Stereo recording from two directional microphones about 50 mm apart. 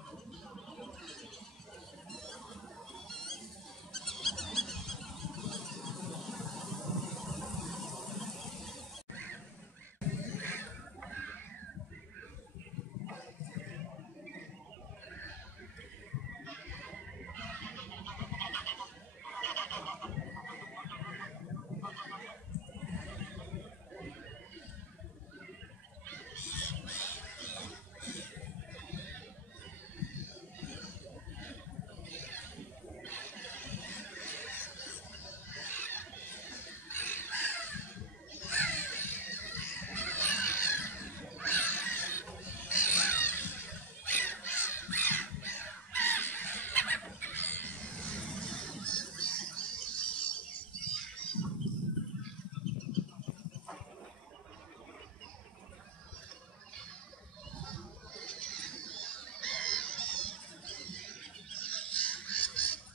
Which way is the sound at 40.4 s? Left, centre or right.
Left.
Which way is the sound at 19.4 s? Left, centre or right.
Left.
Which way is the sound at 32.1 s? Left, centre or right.
Left.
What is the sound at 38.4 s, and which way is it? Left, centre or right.
Children playing, left.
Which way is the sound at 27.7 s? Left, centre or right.
Left.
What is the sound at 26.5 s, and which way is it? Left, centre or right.
Squawk, left.